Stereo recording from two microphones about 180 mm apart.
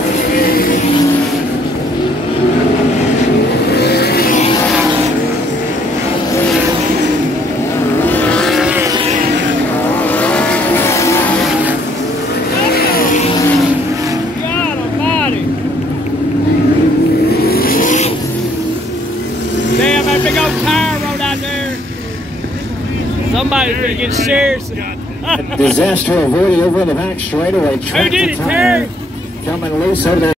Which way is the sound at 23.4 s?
5° right (ahead or behind).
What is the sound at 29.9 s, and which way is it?
Speech, 15° left (ahead or behind).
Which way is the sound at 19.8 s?
5° left (ahead or behind).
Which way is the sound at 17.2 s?
60° left (ahead or behind).